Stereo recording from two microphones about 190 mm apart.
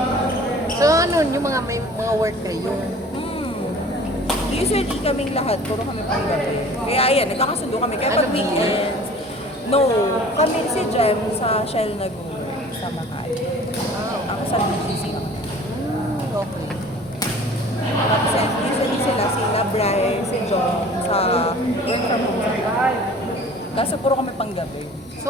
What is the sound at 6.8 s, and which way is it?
Speech, 30° left (ahead or behind).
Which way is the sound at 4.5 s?
30° left (ahead or behind).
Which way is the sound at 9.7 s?
30° left (ahead or behind).